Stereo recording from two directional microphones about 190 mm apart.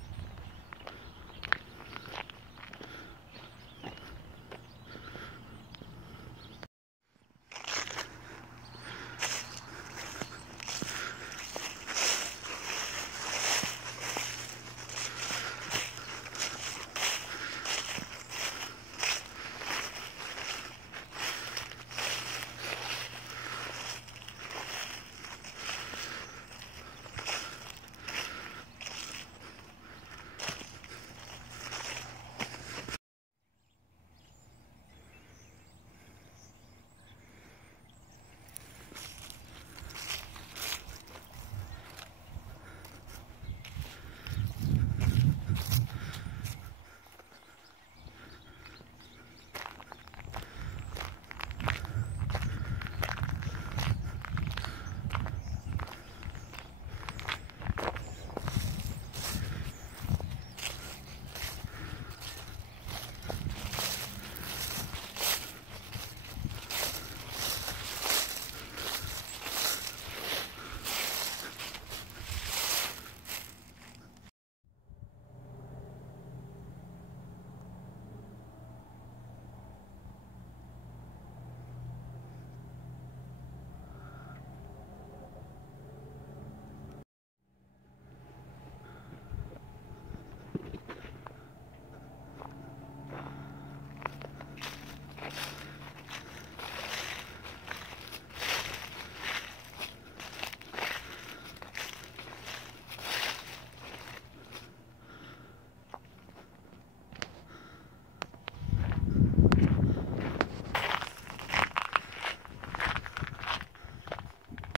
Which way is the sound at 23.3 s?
15° left (ahead or behind).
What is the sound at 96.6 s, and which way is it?
Boat, 10° left (ahead or behind).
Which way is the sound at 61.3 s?
15° right (ahead or behind).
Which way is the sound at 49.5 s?
15° right (ahead or behind).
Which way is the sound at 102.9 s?
5° left (ahead or behind).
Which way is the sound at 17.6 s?
5° left (ahead or behind).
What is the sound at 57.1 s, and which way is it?
Walk, 5° right (ahead or behind).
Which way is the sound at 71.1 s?
15° right (ahead or behind).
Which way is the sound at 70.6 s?
Centre (ahead or behind).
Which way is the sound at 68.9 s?
15° right (ahead or behind).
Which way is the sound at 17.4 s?
15° left (ahead or behind).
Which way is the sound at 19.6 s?
5° right (ahead or behind).